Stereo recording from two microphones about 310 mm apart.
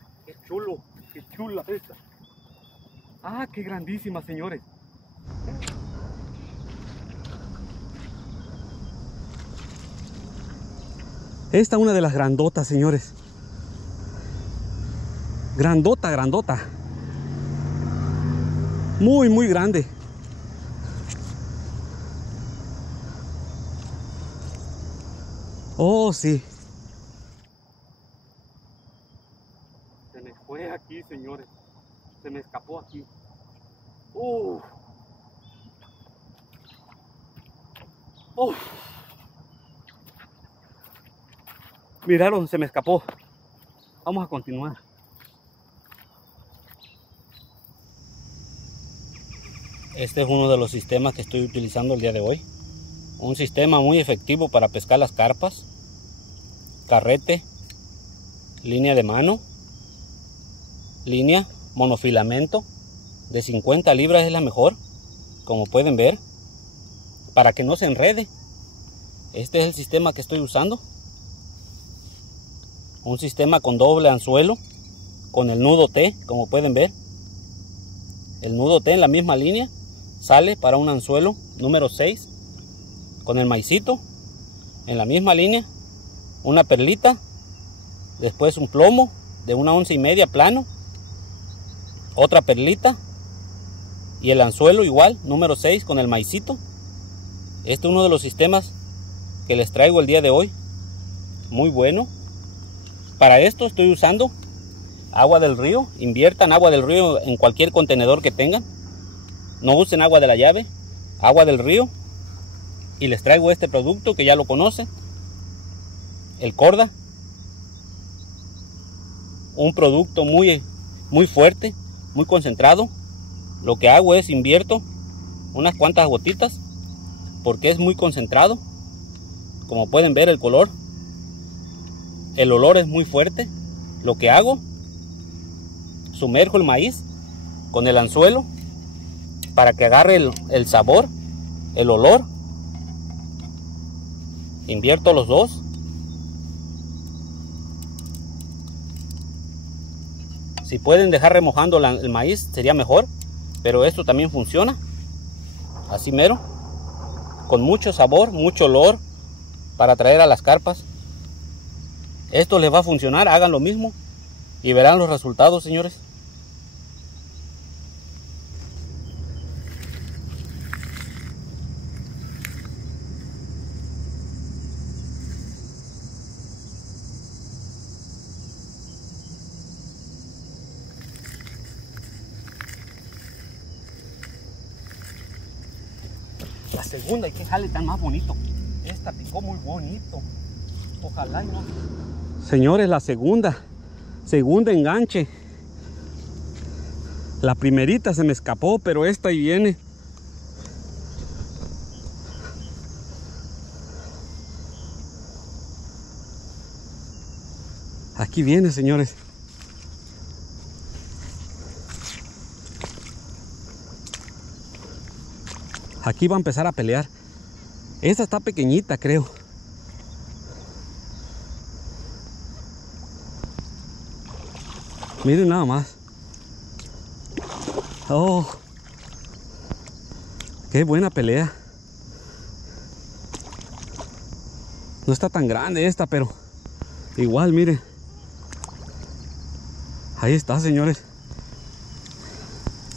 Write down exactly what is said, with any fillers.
Qué chulo, qué chula esta. Ah, qué grandísima, señores. Esta es una de las grandotas, señores. Grandota, grandota. Muy, muy grande. Oh, sí. Se me fue aquí, señores. Se me escapó aquí. Uh. Uh. Miraron, se me escapó. Vamos a continuar. Este es uno de los sistemas que estoy utilizando el día de hoy. Un sistema muy efectivo para pescar las carpas. Carrete, línea de mano, línea monofilamento de cincuenta libras es la mejor, como pueden ver, para que no se enrede. Este es el sistema que estoy usando. Un sistema con doble anzuelo, con el nudo T, como pueden ver. El nudo T en la misma línea sale para un anzuelo número seis, con el maicito en la misma línea, una perlita, después un plomo de una once y media plano, otra perlita y el anzuelo igual, número seis, con el maicito. Este es uno de los sistemas que les traigo el día de hoy, muy bueno. Para esto estoy usando agua del río. Inviertan agua del río en cualquier contenedor que tengan. No usen agua de la llave, agua del río. Y les traigo este producto que ya lo conocen, el Corda. Un producto muy, muy fuerte, muy concentrado. Lo que hago es invierto unas cuantas gotitas porque es muy concentrado. Como pueden ver el color, el olor es muy fuerte. Lo que hago, sumerjo el maíz con el anzuelo para que agarre el, el sabor, el olor. Invierto los dos. Si pueden dejar remojando la, el maíz sería mejor, pero esto también funciona así mero, con mucho sabor, mucho olor para traer a las carpas. Esto les va a funcionar, hagan lo mismo y verán los resultados, señores. La segunda, y que jale tan más bonito. Esta picó muy bonito. Ojalá y no. Señores, la segunda. Segunda enganche. La primerita se me escapó, pero esta ahí viene. Aquí viene, señores. Aquí va a empezar a pelear. Esta está pequeñita, creo. Miren nada más. Oh, qué buena pelea. No está tan grande esta, pero igual, miren. Ahí está, señores.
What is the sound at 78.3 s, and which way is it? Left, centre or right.
Speech, centre.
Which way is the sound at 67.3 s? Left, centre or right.
Centre.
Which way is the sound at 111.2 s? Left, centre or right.
Centre.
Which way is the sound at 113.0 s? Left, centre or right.
Centre.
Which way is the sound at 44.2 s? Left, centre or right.
Centre.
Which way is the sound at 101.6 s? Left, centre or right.
Centre.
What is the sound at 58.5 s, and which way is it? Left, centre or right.
Speech, centre.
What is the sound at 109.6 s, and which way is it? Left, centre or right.
Speech, centre.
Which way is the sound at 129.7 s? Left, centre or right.
Centre.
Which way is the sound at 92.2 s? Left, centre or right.
Centre.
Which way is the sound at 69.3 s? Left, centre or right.
Centre.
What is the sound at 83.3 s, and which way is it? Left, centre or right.
Speech, centre.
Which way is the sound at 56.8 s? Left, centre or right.
Centre.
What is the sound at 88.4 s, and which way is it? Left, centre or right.
Speech, centre.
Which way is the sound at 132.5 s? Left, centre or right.
Centre.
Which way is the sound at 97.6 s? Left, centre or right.
Centre.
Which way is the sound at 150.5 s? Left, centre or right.
Centre.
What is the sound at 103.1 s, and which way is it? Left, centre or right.
Speech, left.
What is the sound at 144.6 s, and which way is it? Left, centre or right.
Speech, centre.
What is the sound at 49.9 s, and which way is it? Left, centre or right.
Speech, left.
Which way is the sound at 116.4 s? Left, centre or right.
Centre.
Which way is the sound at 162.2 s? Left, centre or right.
Centre.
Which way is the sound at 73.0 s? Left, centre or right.
Centre.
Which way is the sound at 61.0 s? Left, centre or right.
Centre.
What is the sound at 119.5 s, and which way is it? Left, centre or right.
Speech, centre.